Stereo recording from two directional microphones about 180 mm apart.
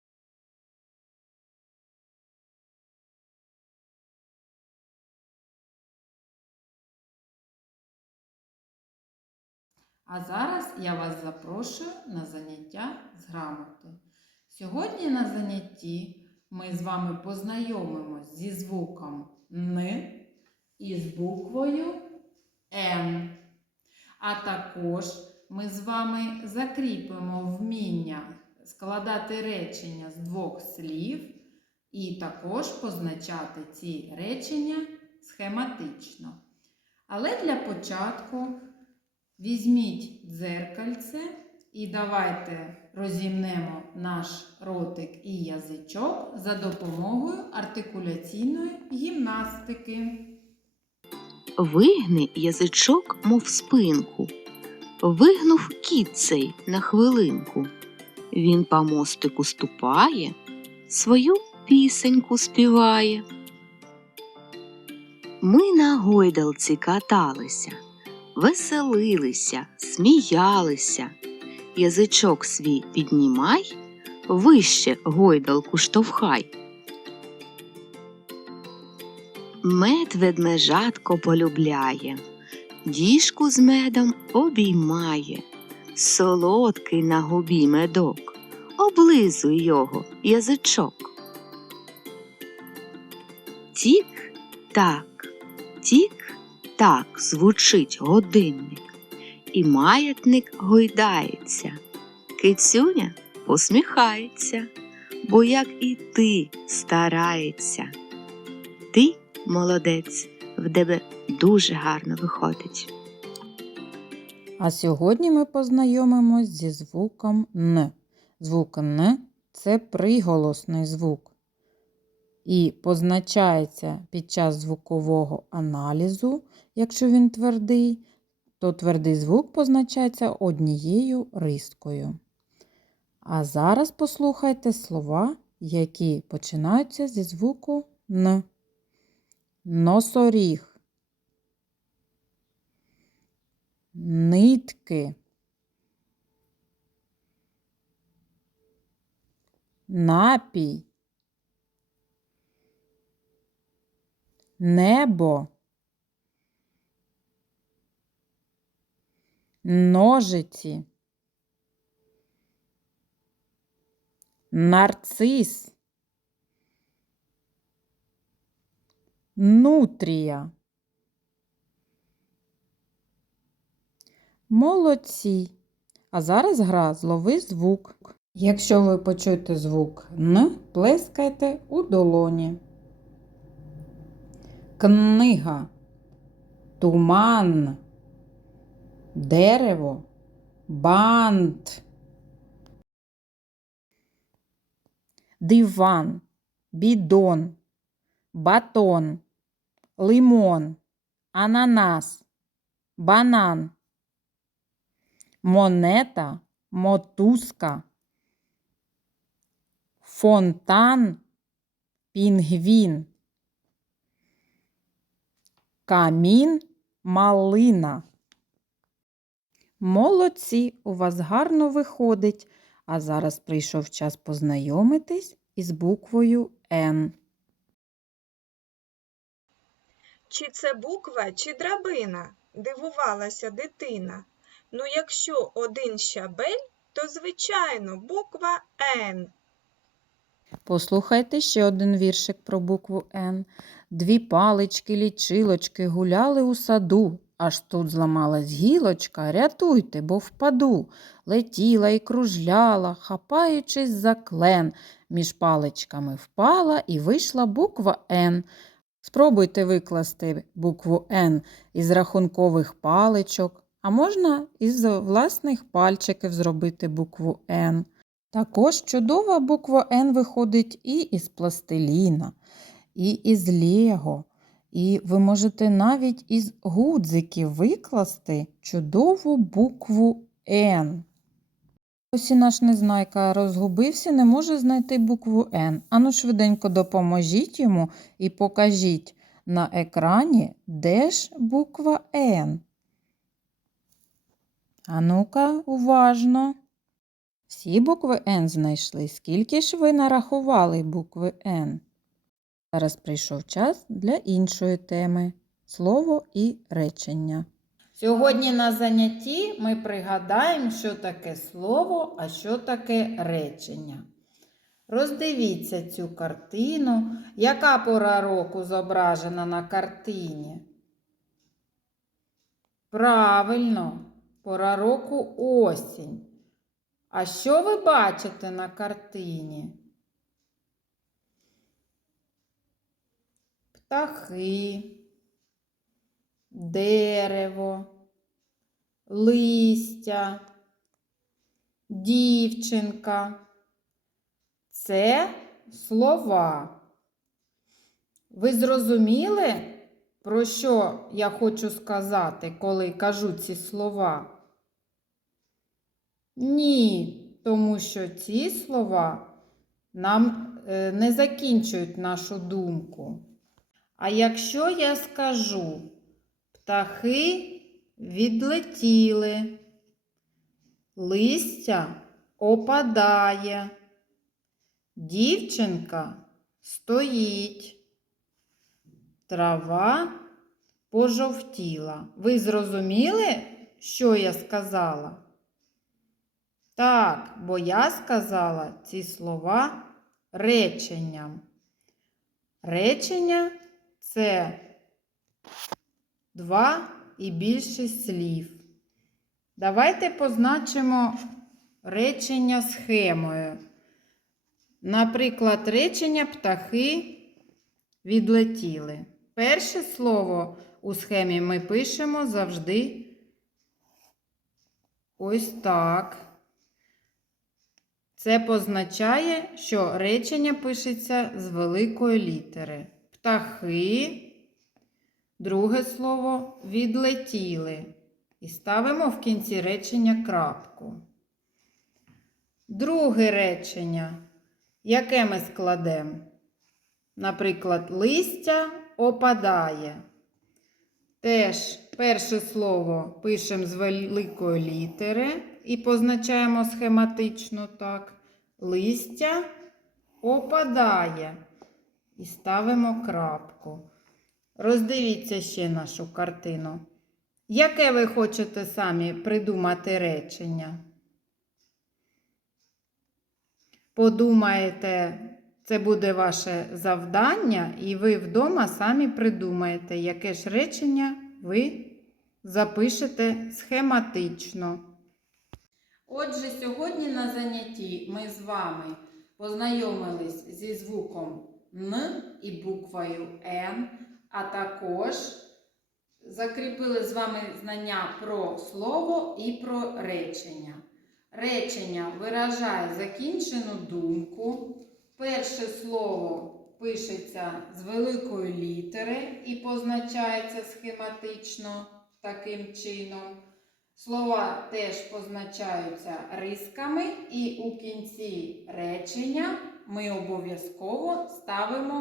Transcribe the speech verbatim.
А зараз я вас запрошую на заняття з грамоти. Сьогодні на занятті ми з вами познайомимось зі звуком Н і з буквою Н. А також ми з вами закріпимо вміння складати речення з двох слів і також позначати ці речення схематично. Але для початку візьміть дзеркальце і давайте розімнемо наш ротик і язичок за допомогою артикуляційної гімнастики. Вигни язичок, мов спинку. Вигнув кіт цей на хвилинку. Він по мостику ступає, свою пісеньку співає. Ми на гойдалці каталися, веселилися, сміялися. Язичок свій піднімай, вище гойдалку штовхай. Мед ведмежатко полюбляє, діжку з медом обіймає. Солодкий на губі медок, облизуй його язичок. Тік-так, тік-так звучить годинник, і маятник гойдається. Кицюня посміхається, бо як і ти старається. Ти молодець, в тебе дуже гарно виходить. А сьогодні ми познайомимось зі звуком Н. Звук Н – це приголосний звук. І позначається під час звукового аналізу, якщо він твердий, то твердий звук позначається однією рискою. А зараз послухайте слова, які починаються зі звуку Н. Носоріг, нитки, напій, небо, ножиці, нарцис, нутрія. Молодці! А зараз гра «Злови звук». Якщо ви почуєте звук Н, плескайте у долоні. Книга, туман, дерево, бант, диван, бідон, батон, лимон, ананас, банан, монета, мотузка, фонтан, пінгвін, камін, малина. Молодці, у вас гарно виходить. А зараз прийшов час познайомитись із буквою Н. Чи це буква, чи драбина? Дивувалася дитина. Ну, якщо один щабель, то, звичайно, буква Н. Послухайте ще один віршик про букву Н. Дві палички-лічилочки гуляли у саду. Аж тут зламалась гілочка, рятуйте, бо впаду. Летіла і кружляла, хапаючись за клен. Між паличками впала і вийшла буква Н. Спробуйте викласти букву «Н» із рахункових паличок, а можна із власних пальчиків зробити букву «Н». Також чудова буква «Н» виходить і із пластиліна, і із лего. І ви можете навіть із гудзиків викласти чудову букву «Н». Ось і наш незнайка розгубився, не може знайти букву «Н». Ану швиденько допоможіть йому і покажіть на екрані, де ж буква «Н». А ну-ка, уважно. Всі букви «Н» знайшли. Скільки ж ви нарахували букви «Н»? Зараз прийшов час для іншої теми – слово і речення. Сьогодні на занятті ми пригадаємо, що таке слово, а що таке речення. Роздивіться цю картину. Яка пора року зображена на картині? Правильно, пора року осінь. А що ви бачите на картині? Птахи, дерево, листя, дівчинка. Це слова. Ви зрозуміли, про що я хочу сказати, коли кажу ці слова? Ні, тому що ці слова нам не закінчують нашу думку. А якщо я скажу, птахи відлетіли, листя опадає, дівчинка стоїть, трава пожовтіла. Ви зрозуміли, що я сказала? Так, бо я сказала ці слова реченням. Речення – це два і більше слів. Давайте позначимо речення схемою. Наприклад, речення «птахи відлетіли». Перше слово у схемі ми пишемо завжди ось так. Це позначає, що речення пишеться з великої літери. Птахи. Друге слово відлетіли. І ставимо в кінці речення крапку. Друге речення. Яке ми складемо? Наприклад, листя опадає. Теж перше слово пишемо з великої літери і позначаємо схематично так. Листя опадає. І ставимо крапку. Роздивіться ще нашу картину. Яке ви хочете самі придумати речення? Подумаєте, це буде ваше завдання, і ви вдома самі придумаєте, яке ж речення ви запишете схематично. Отже, сьогодні на занятті ми з вами познайомились зі звуком «Н» і буквою «Н», а також закріпили з вами знання про слово і про речення. Речення виражає закінчену думку. Перше слово пишеться з великої літери і позначається схематично таким чином. Слова теж позначаються рисками, і у кінці речення ми обов'язково ставимо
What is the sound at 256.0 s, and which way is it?
Speech, 15° right (ahead or behind).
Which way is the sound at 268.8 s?
20° right (ahead or behind).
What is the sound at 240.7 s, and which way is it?
Speech, 20° right (ahead or behind).